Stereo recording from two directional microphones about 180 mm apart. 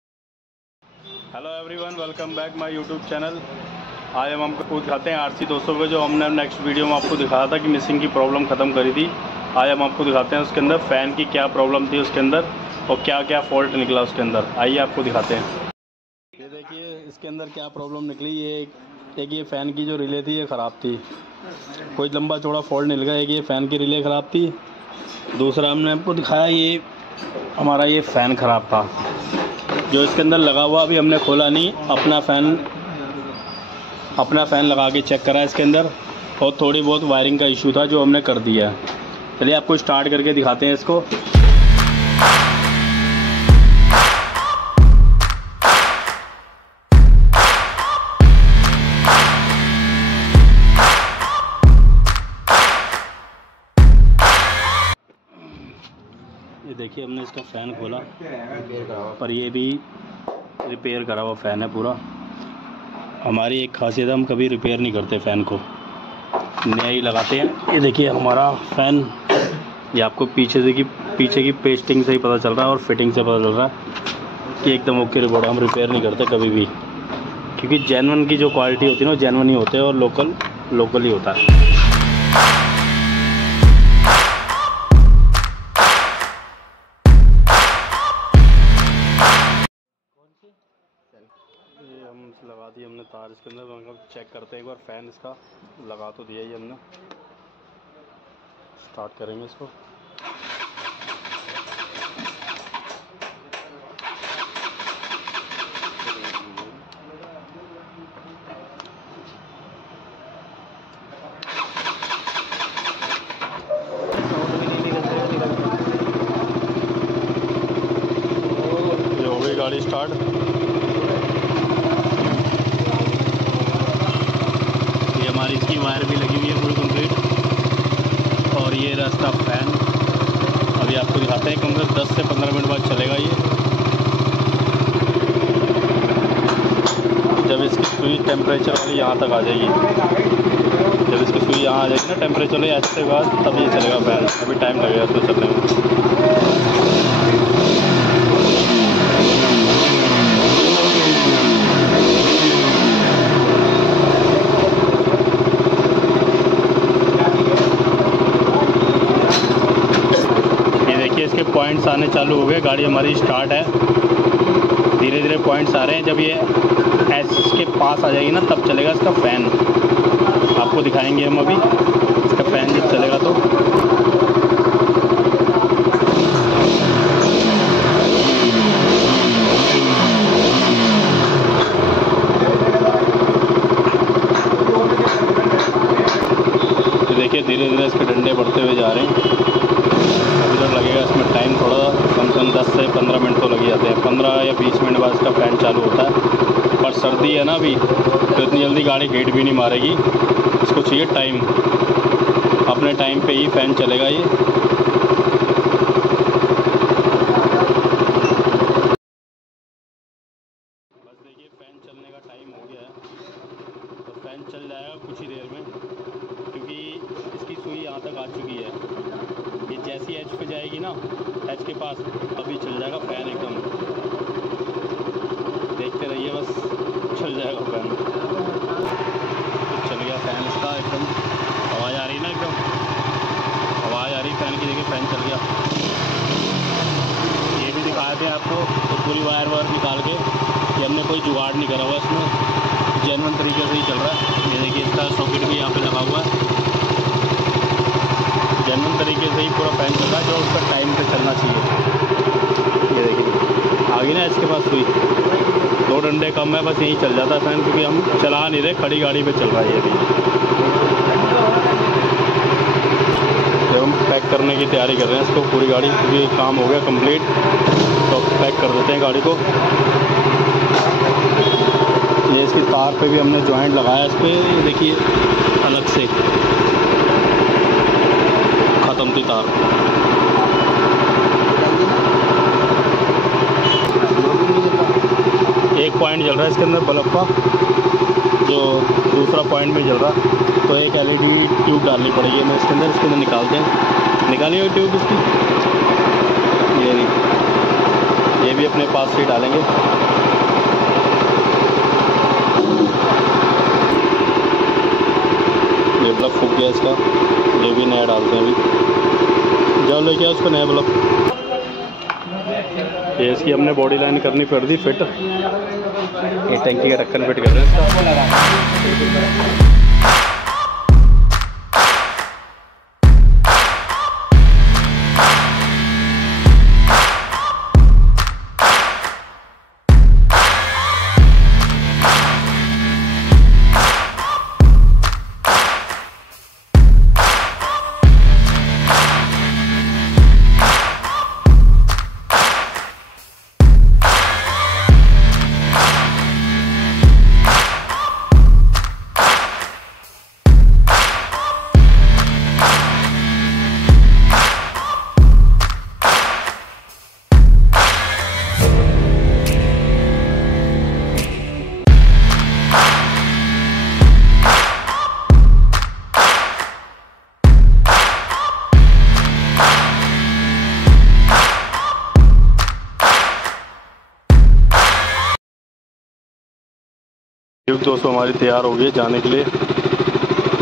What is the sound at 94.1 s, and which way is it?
Speech, 15° left (ahead or behind).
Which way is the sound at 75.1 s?
20° right (ahead or behind).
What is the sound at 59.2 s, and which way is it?
Speech, 20° right (ahead or behind).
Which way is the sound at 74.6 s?
10° right (ahead or behind).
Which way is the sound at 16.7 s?
20° right (ahead or behind).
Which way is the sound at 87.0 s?
Centre (ahead or behind).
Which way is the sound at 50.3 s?
Centre (ahead or behind).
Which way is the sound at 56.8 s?
25° right (ahead or behind).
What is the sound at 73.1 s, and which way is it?
Speech, 30° right (ahead or behind).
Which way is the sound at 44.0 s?
Centre (ahead or behind).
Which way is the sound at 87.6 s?
Centre (ahead or behind).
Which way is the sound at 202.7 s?
5° left (ahead or behind).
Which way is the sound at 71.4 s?
10° right (ahead or behind).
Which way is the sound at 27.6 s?
20° right (ahead or behind).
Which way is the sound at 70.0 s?
10° right (ahead or behind).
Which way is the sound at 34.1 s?
20° right (ahead or behind).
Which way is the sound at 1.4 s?
Centre (ahead or behind).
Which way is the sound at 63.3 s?
45° right (ahead or behind).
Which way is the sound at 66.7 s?
10° right (ahead or behind).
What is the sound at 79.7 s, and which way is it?
Speech, 30° right (ahead or behind).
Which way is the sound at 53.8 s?
Centre (ahead or behind).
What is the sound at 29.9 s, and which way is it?
A man's voice, 20° right (ahead or behind).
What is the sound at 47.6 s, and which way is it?
Music, centre (ahead or behind).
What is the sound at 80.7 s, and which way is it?
A man's voice, 15° right (ahead or behind).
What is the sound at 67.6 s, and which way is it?
Speech, 20° right (ahead or behind).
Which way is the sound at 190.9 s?
5° left (ahead or behind).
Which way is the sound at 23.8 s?
30° right (ahead or behind).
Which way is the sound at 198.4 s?
5° left (ahead or behind).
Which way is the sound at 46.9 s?
Centre (ahead or behind).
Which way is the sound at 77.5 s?
10° right (ahead or behind).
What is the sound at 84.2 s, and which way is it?
Music, centre (ahead or behind).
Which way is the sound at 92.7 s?
15° right (ahead or behind).